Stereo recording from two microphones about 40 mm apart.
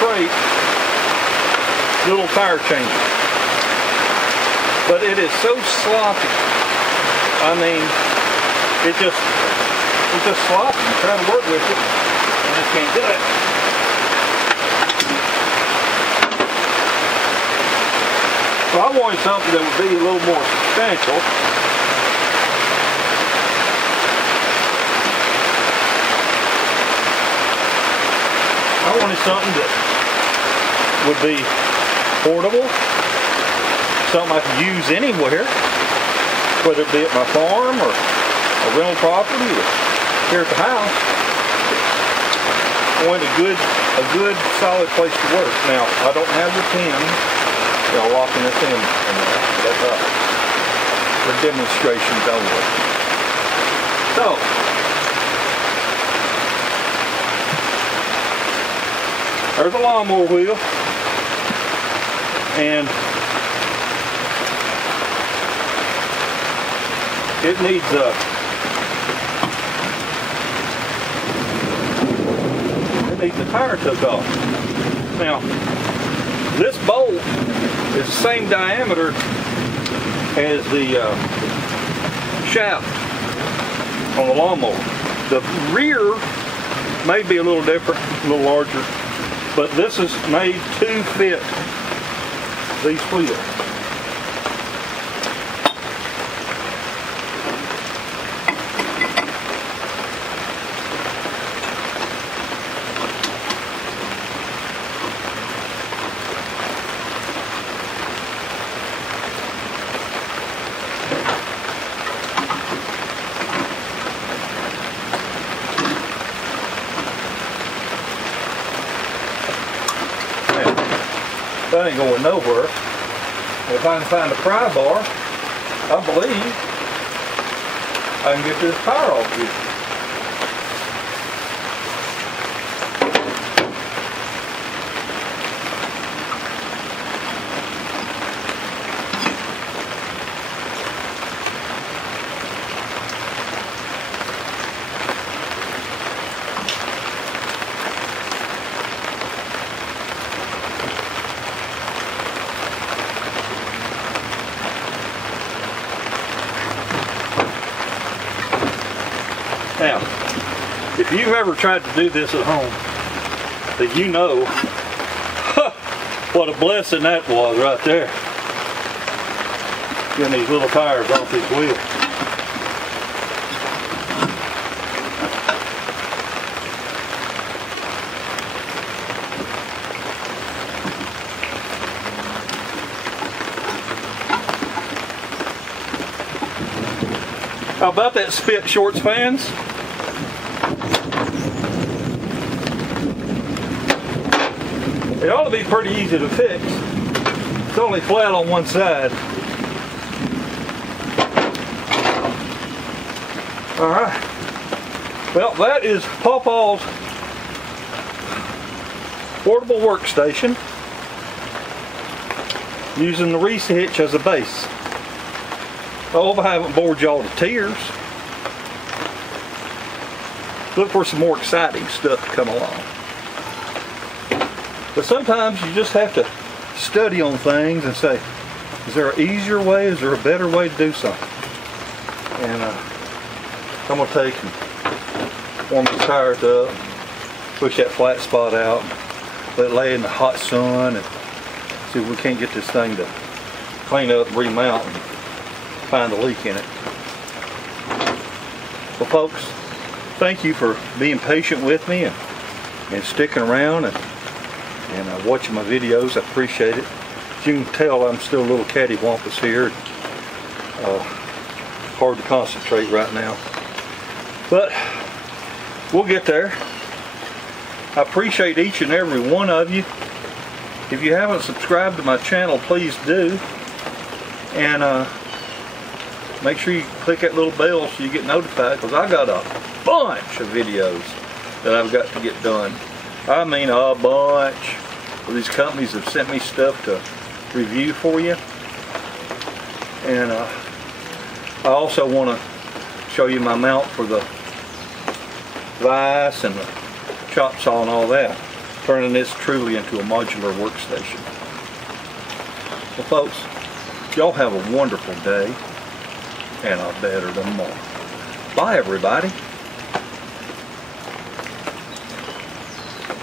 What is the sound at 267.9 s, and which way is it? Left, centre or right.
Speech, centre.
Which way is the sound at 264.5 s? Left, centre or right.
Centre.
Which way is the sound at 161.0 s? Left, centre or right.
Left.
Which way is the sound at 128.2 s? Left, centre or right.
Left.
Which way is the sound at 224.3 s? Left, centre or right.
Left.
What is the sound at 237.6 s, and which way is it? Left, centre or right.
Speech, centre.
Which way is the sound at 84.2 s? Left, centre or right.
Left.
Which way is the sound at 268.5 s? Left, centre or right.
Left.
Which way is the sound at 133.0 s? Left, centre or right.
Left.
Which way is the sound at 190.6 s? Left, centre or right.
Left.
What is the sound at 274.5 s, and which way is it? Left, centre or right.
Speech, centre.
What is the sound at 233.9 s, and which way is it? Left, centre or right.
Speech, left.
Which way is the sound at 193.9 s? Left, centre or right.
Left.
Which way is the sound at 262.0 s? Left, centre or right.
Left.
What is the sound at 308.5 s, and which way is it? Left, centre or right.
Speech, centre.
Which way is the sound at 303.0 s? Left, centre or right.
Centre.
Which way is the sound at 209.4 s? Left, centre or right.
Left.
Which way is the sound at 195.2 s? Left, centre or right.
Left.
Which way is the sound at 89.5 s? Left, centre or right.
Left.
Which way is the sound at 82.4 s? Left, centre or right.
Left.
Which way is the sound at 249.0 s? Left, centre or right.
Centre.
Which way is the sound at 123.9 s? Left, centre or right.
Left.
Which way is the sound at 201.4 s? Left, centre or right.
Left.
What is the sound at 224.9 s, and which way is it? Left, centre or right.
Speech, left.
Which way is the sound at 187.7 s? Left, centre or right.
Left.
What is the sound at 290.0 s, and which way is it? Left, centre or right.
Speech, centre.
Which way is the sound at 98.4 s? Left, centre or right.
Left.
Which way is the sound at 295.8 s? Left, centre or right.
Left.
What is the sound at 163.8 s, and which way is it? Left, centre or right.
Speech, left.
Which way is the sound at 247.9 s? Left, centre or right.
Left.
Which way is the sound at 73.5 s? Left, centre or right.
Left.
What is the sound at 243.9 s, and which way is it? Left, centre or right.
Speech, left.